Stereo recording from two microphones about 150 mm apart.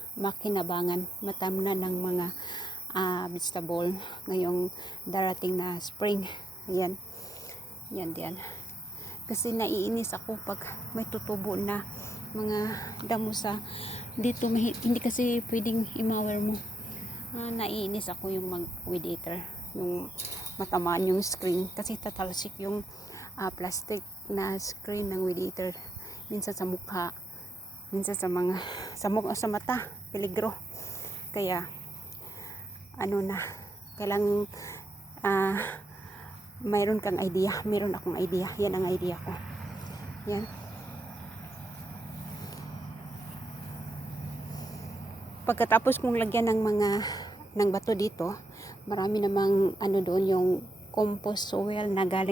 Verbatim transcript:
makinabangan, matamnan ng mga uh, vegetable ngayong darating na spring. Ayan. Yan diyan. Kasi naiinis ako pag may tutubo na mga damo sa dito. May, hindi kasi pwedeng imawer mo. Ah, naiinis ako yung mag weed eater, yung matamaan yung screen kasi tatalsik yung uh, plastic na screen ng weed eater. Minsan sa mukha, minsan sa mga sa mukha, sa mata, peligro. Kaya ano na, kailangan uh, mayroon kang idea. Mayroon akong idea. Yan ang idea ko. Yan. Pagkatapos kong lagyan ng mga ng bato dito, marami namang ano doon yung compost soil na galing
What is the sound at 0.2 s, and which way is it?
Speech, 30° left (ahead or behind).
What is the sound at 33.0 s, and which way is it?
Speech, 15° left (ahead or behind).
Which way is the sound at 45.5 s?
15° left (ahead or behind).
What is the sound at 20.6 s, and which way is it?
Speech, 20° left (ahead or behind).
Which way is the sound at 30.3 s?
15° left (ahead or behind).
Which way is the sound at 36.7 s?
20° left (ahead or behind).